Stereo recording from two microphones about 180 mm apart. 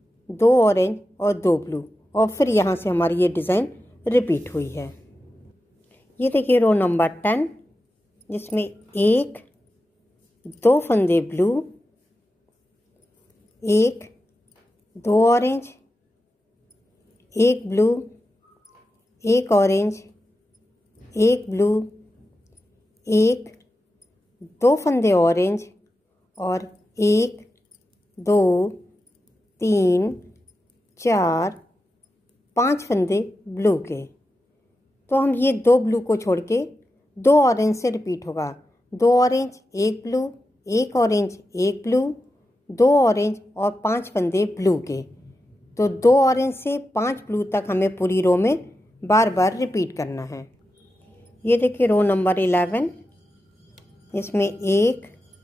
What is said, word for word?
दो ऑरेंज और दो ब्लू, और फिर यहाँ से हमारी ये डिज़ाइन रिपीट हुई है। ये देखिए रो नंबर टेन, जिसमें एक, दो फंदे ब्लू, एक, दो ऑरेंज, एक ब्लू, एक ऑरेंज, एक ब्लू, एक, दो फंदे ऑरेंज और एक, दो, तीन, चार, पांच फंदे ब्लू के। तो हम ये दो ब्लू को छोड़ के दो ऑरेंज से रिपीट होगा। दो ऑरेंज, एक ब्लू, एक ऑरेंज, एक ब्लू, दो ऑरेंज और पांच फंदे ब्लू के। तो दो ऑरेंज से पांच ब्लू तक हमें पूरी रो में बार बार रिपीट करना है। ये देखिए रो नंबर इलेवन, इसमें एक,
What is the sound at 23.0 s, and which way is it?
A woman's voice, 15° left (ahead or behind).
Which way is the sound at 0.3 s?
15° left (ahead or behind).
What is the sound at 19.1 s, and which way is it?
Speech, 15° left (ahead or behind).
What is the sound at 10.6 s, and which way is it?
Speech, 15° left (ahead or behind).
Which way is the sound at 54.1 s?
15° left (ahead or behind).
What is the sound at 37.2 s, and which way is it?
A woman's voice, 15° left (ahead or behind).